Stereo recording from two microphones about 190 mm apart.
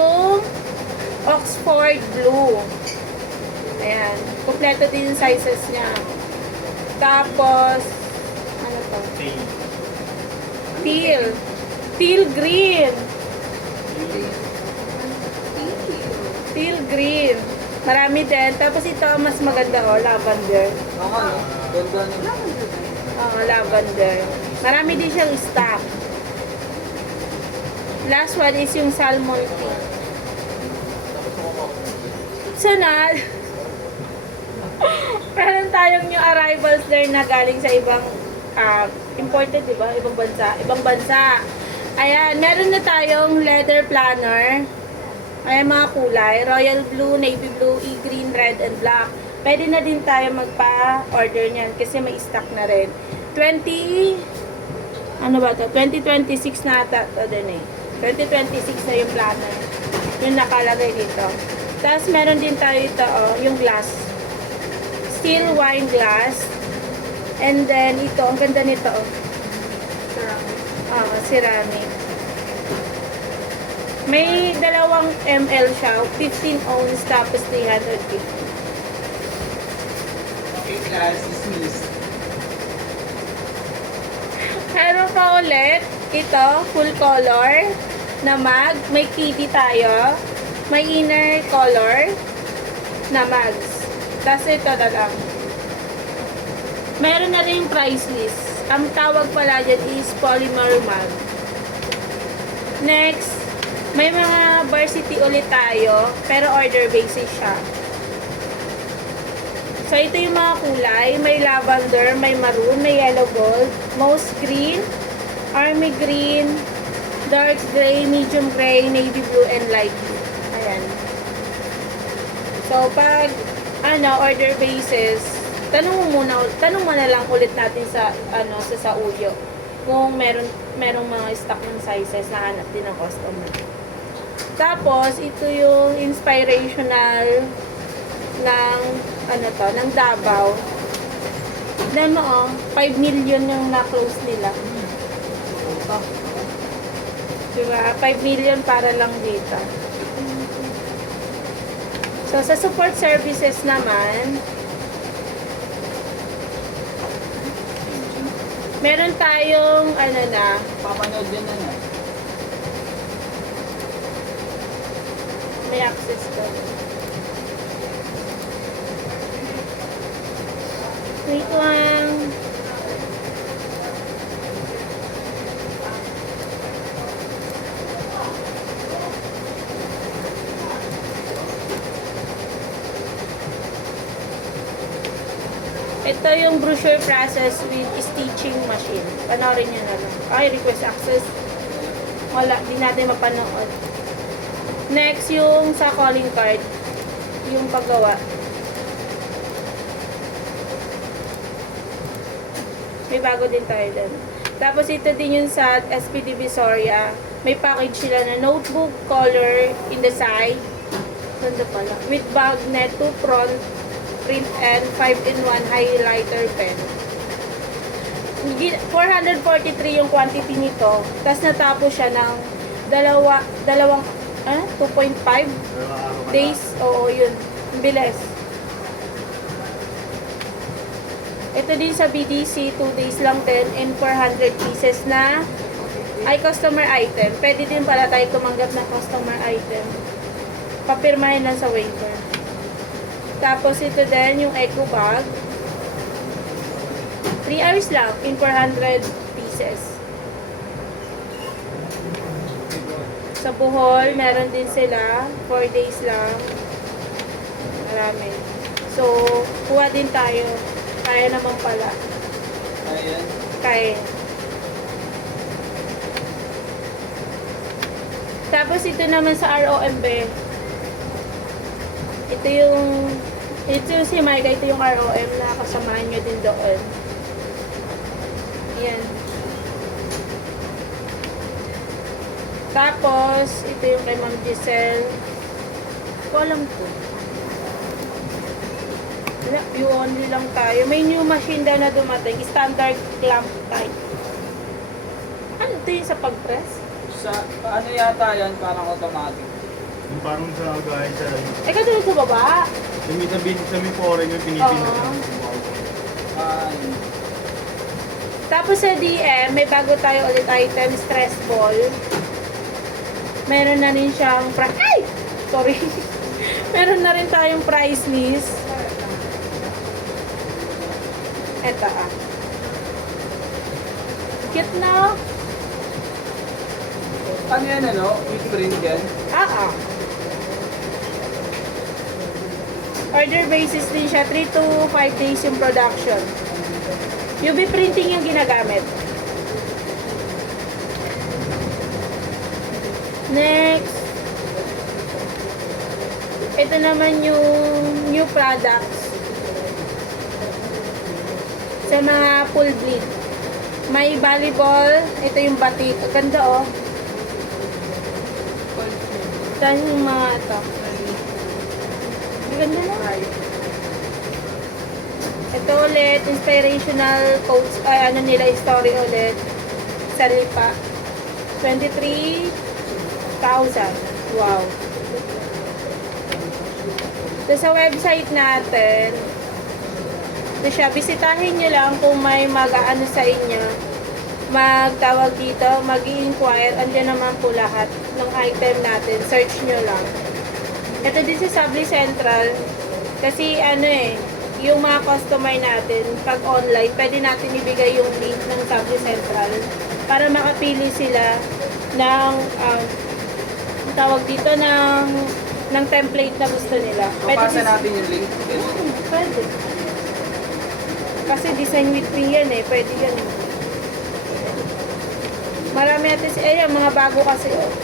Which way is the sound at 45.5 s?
40° right (ahead or behind).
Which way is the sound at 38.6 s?
40° right (ahead or behind).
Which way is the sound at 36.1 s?
40° right (ahead or behind).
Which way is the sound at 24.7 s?
45° right (ahead or behind).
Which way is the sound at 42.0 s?
40° right (ahead or behind).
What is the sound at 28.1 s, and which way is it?
A woman's voice, 45° right (ahead or behind).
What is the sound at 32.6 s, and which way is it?
A woman's voice, 40° right (ahead or behind).